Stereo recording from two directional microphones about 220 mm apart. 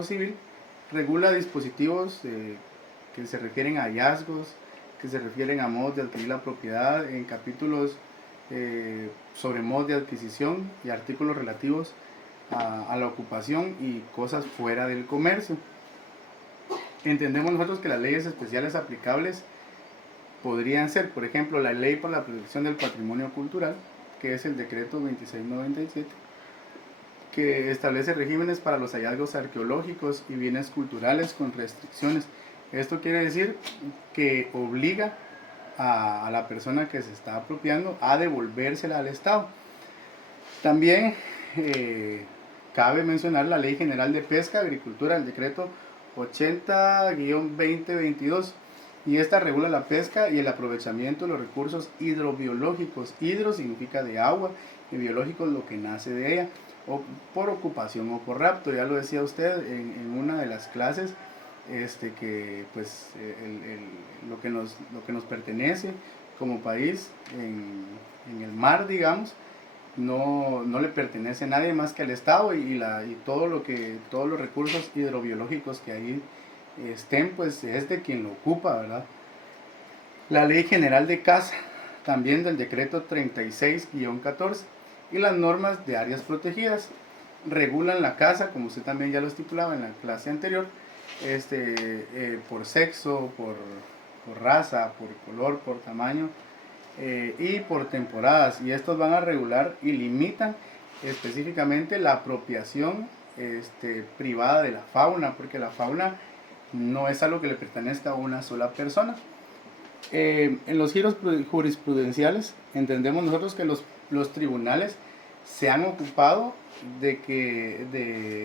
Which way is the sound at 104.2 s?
20° right (ahead or behind).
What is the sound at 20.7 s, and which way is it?
Speech, 15° right (ahead or behind).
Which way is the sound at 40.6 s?
15° right (ahead or behind).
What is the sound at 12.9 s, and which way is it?
Speech, 20° right (ahead or behind).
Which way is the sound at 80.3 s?
15° right (ahead or behind).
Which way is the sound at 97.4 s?
15° right (ahead or behind).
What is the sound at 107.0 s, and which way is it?
Speech, 20° right (ahead or behind).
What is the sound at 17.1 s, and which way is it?
Speech, 15° right (ahead or behind).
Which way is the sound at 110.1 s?
20° right (ahead or behind).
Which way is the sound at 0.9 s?
15° right (ahead or behind).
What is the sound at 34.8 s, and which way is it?
Speech, 15° right (ahead or behind).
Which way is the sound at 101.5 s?
20° right (ahead or behind).